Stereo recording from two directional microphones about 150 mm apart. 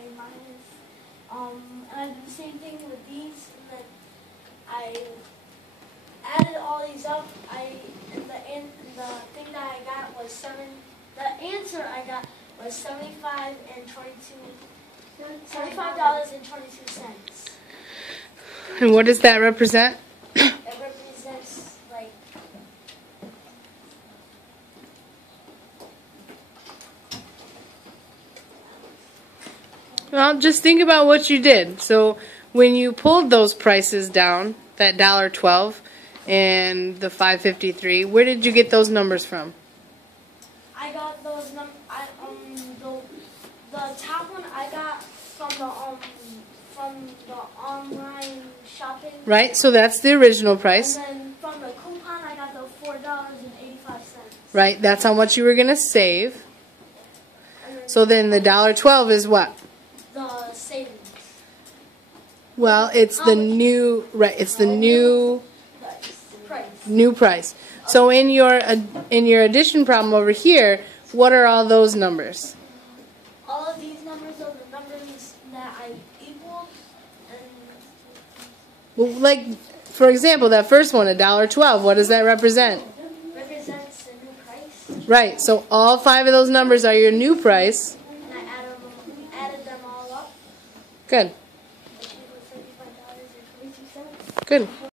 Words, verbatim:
minus. Um, and I did the same thing with these, and then I added all these up. I and the and the thing that I got was seven. The answer I got was seventy-five and twenty-two. Seventy-five dollars and twenty-two cents. And what does that represent? It represents like well, just think about what you did. So when you pulled those prices down, that one dollar twelve and the five fifty-three, where did you get those numbers from? I got those num I um the the top one I got from the um from the online shopping. Right, so that's the original price. And then from the coupon I got the four dollars and eighty-five cents. Right, that's how much you were gonna save. Then so then the one dollar twelve is what? The savings. Well, it's the new right. It's the new price. New price. So in your in your addition problem over here, what are all those numbers? All of these numbers are the numbers that I equaled. And well, like for example, that first one, a dollar twelve. What does that represent? Represents the new price. Right. So all five of those numbers are your new price. And I added them, added them all up. Good. Good.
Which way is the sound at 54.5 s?
15° right (ahead or behind).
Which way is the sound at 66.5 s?
Centre (ahead or behind).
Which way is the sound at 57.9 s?
20° right (ahead or behind).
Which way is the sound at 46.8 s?
5° right (ahead or behind).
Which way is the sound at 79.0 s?
20° right (ahead or behind).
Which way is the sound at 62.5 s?
25° right (ahead or behind).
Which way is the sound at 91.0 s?
15° right (ahead or behind).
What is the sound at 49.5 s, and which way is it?
A woman's voice, 15° right (ahead or behind).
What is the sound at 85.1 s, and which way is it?
A woman's voice, 20° right (ahead or behind).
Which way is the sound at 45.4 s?
Centre (ahead or behind).